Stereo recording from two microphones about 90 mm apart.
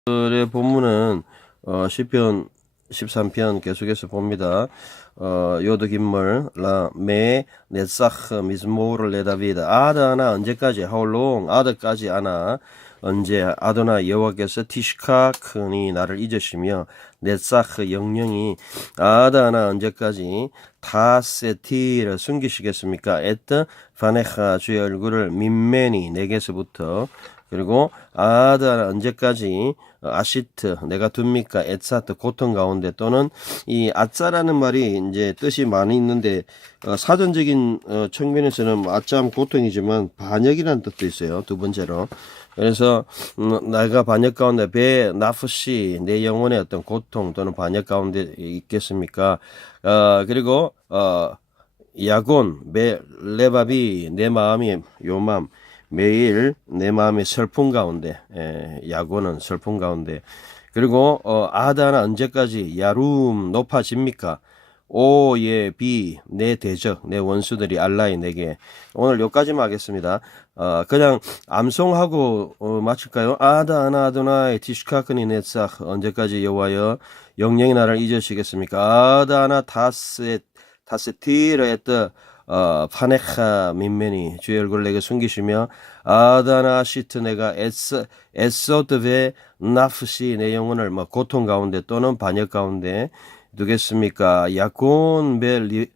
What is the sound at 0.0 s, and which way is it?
Speech, 10° left (ahead or behind).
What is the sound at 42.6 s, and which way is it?
Speech, 65° left (ahead or behind).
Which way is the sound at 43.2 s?
45° left (ahead or behind).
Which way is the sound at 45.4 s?
60° left (ahead or behind).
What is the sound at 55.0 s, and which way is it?
Speech, 40° left (ahead or behind).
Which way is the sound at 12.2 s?
25° left (ahead or behind).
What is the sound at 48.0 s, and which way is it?
Speech, 45° left (ahead or behind).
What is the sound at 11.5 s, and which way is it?
Speech, 50° left (ahead or behind).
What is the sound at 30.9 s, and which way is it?
Speech, 55° left (ahead or behind).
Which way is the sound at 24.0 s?
35° left (ahead or behind).